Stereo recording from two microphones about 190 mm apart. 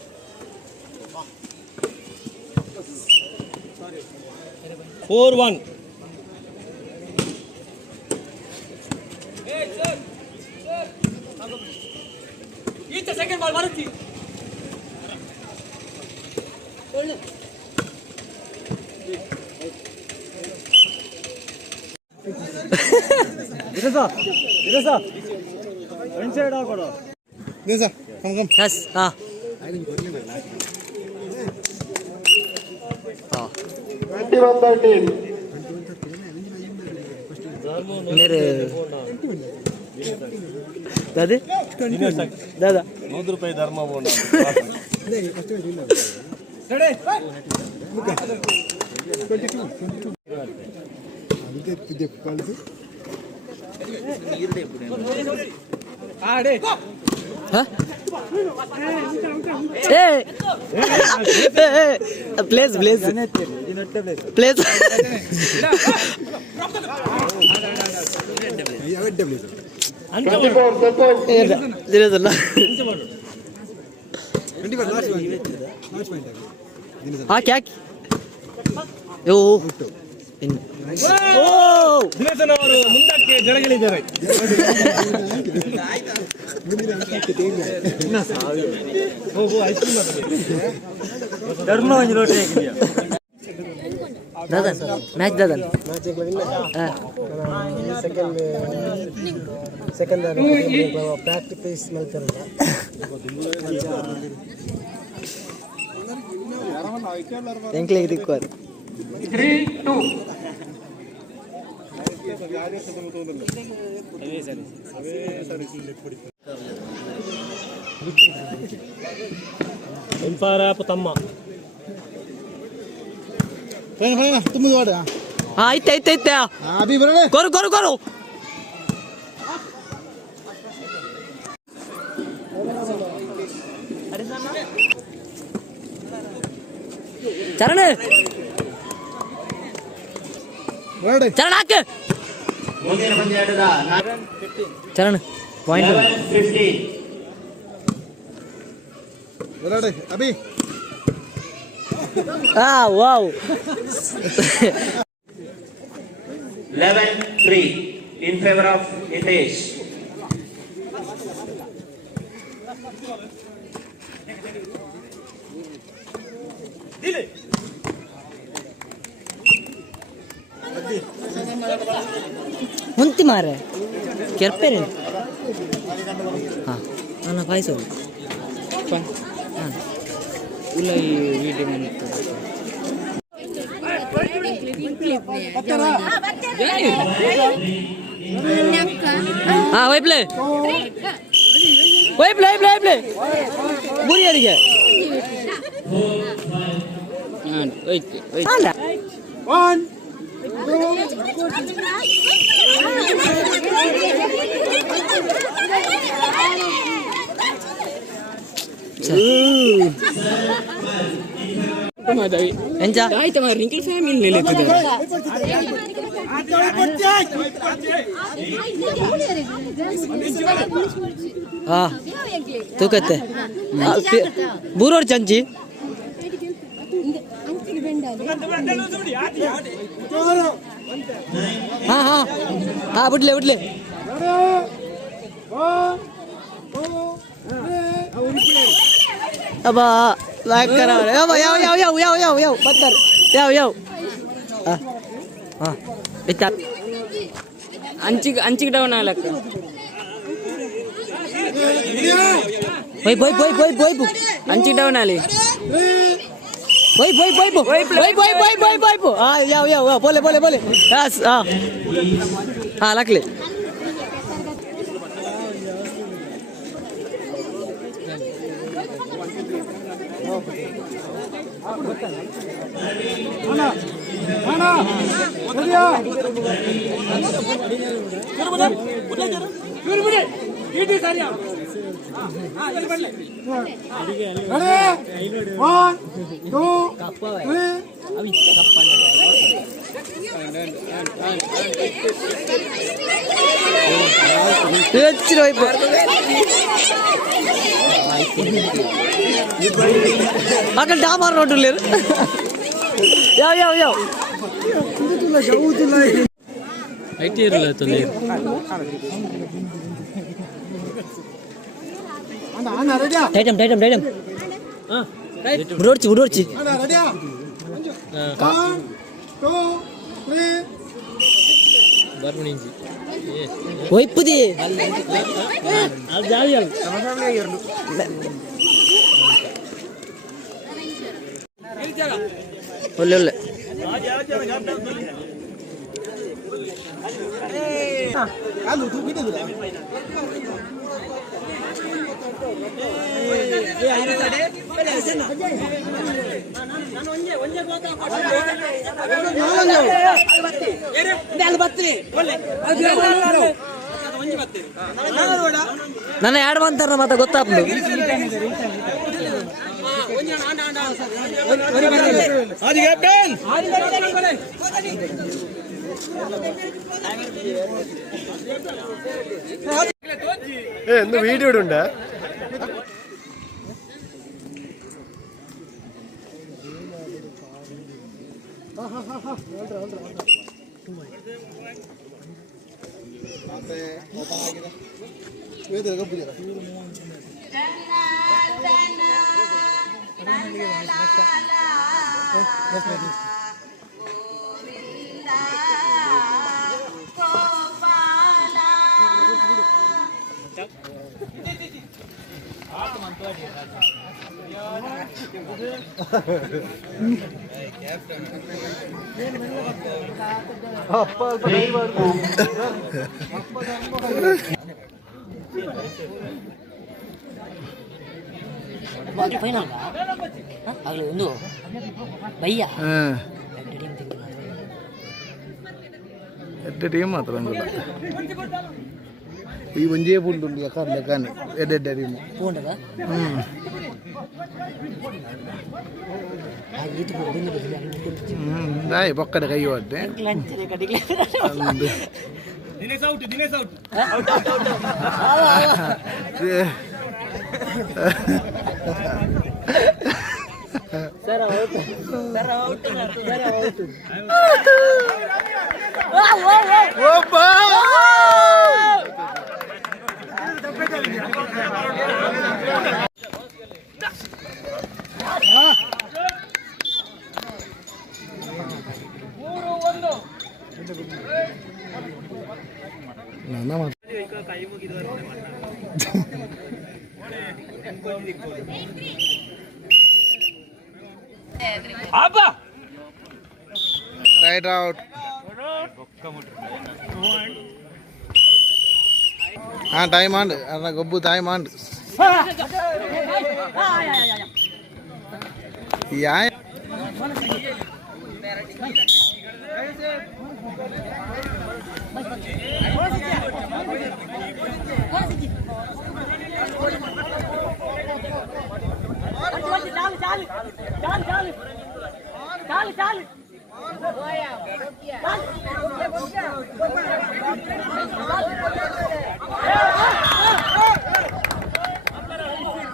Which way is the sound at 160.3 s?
5° left (ahead or behind).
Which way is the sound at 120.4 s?
30° left (ahead or behind).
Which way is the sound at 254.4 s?
15° right (ahead or behind).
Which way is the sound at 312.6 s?
5° right (ahead or behind).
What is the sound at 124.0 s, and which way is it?
Speech, 50° right (ahead or behind).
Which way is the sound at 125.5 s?
5° left (ahead or behind).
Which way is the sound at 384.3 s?
60° right (ahead or behind).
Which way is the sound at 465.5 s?
40° right (ahead or behind).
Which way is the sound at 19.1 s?
65° left (ahead or behind).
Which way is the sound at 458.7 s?
20° right (ahead or behind).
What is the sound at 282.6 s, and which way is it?
Speech, 20° right (ahead or behind).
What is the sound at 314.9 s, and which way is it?
A man's voice, 60° left (ahead or behind).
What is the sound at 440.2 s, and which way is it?
Speech, 35° right (ahead or behind).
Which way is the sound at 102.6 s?
15° left (ahead or behind).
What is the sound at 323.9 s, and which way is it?
Speech, 20° left (ahead or behind).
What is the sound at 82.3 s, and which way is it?
A man's voice, 55° left (ahead or behind).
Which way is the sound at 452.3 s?
50° right (ahead or behind).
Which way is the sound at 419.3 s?
35° right (ahead or behind).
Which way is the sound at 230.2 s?
65° left (ahead or behind).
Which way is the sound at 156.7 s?
55° right (ahead or behind).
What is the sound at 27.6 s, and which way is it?
Speech, 50° right (ahead or behind).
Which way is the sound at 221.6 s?
5° left (ahead or behind).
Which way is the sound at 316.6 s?
65° right (ahead or behind).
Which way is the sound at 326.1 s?
65° left (ahead or behind).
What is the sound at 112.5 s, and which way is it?
Speech, 45° right (ahead or behind).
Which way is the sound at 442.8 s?
50° right (ahead or behind).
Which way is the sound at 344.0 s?
60° right (ahead or behind).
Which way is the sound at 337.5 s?
5° left (ahead or behind).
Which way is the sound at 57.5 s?
20° left (ahead or behind).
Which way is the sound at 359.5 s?
60° right (ahead or behind).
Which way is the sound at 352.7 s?
50° right (ahead or behind).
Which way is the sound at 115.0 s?
55° right (ahead or behind).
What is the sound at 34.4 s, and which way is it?
A man's voice, 25° right (ahead or behind).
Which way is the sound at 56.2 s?
55° right (ahead or behind).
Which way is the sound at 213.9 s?
45° right (ahead or behind).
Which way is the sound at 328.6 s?
65° right (ahead or behind).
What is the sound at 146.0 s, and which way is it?
A man's voice, 35° right (ahead or behind).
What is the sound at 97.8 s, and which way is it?
Speech, 20° left (ahead or behind).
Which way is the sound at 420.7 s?
35° right (ahead or behind).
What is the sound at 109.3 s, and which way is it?
Speech, 50° left (ahead or behind).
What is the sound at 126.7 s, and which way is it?
Speech, 70° right (ahead or behind).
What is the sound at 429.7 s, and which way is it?
A man's voice, 20° right (ahead or behind).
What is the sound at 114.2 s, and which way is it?
A man's voice, 40° right (ahead or behind).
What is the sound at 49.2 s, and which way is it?
Speech, 60° left (ahead or behind).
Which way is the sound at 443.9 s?
40° right (ahead or behind).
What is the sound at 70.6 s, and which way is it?
Speech, 50° right (ahead or behind).